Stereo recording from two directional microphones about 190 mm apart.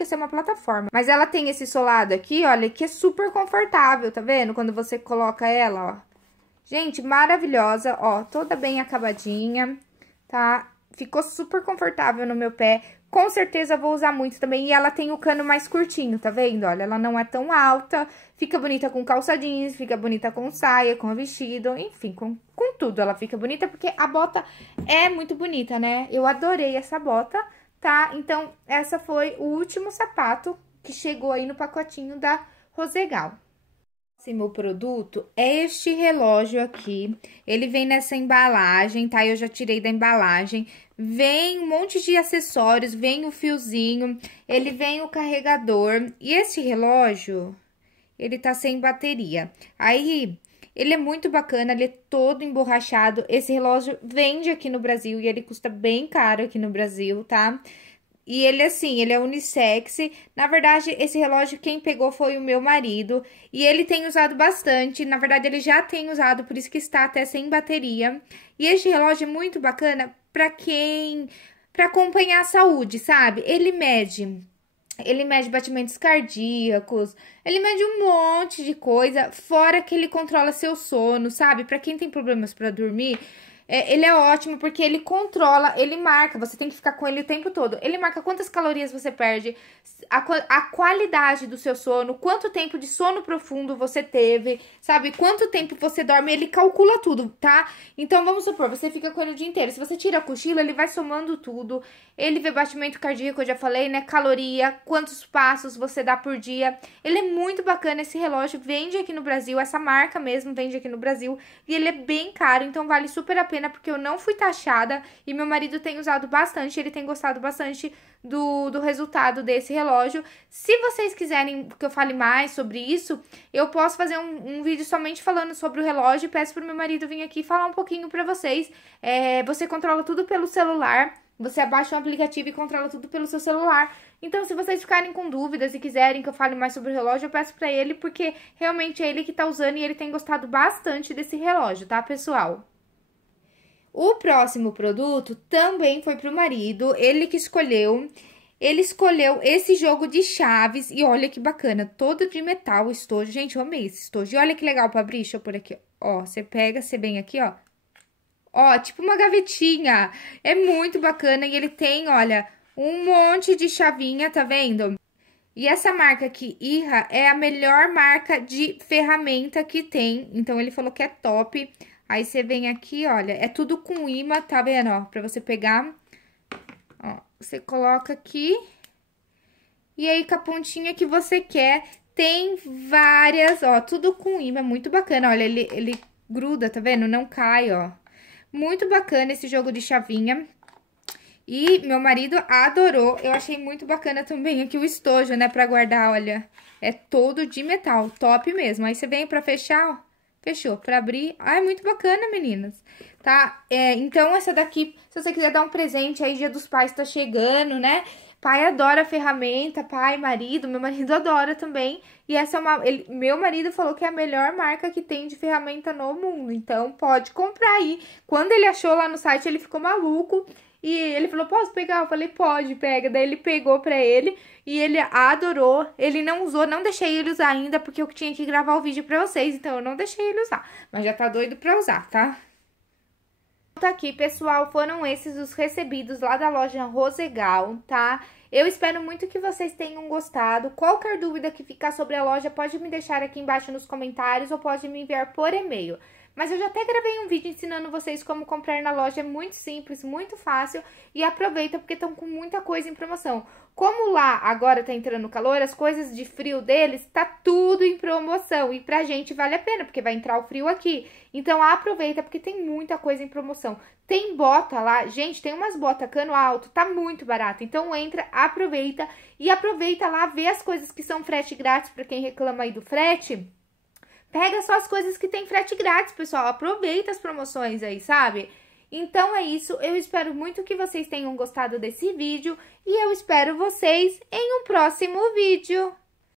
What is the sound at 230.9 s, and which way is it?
Speech, 30° left (ahead or behind).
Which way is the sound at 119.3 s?
Centre (ahead or behind).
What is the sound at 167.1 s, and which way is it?
A woman's voice, 55° left (ahead or behind).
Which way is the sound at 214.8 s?
10° left (ahead or behind).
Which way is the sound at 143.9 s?
40° left (ahead or behind).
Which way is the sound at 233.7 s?
5° left (ahead or behind).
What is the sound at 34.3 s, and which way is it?
A woman's voice, 35° left (ahead or behind).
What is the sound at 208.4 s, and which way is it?
A woman's voice, 10° left (ahead or behind).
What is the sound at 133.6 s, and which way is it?
A child's voice, 15° left (ahead or behind).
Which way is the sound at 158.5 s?
45° left (ahead or behind).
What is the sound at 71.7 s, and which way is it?
A woman's voice, 45° left (ahead or behind).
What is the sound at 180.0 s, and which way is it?
A woman's voice, 45° left (ahead or behind).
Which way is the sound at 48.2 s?
50° left (ahead or behind).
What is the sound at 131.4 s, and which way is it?
A woman's voice, 20° left (ahead or behind).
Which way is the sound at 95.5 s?
50° left (ahead or behind).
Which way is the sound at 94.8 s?
45° left (ahead or behind).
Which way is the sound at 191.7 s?
50° left (ahead or behind).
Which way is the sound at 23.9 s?
20° left (ahead or behind).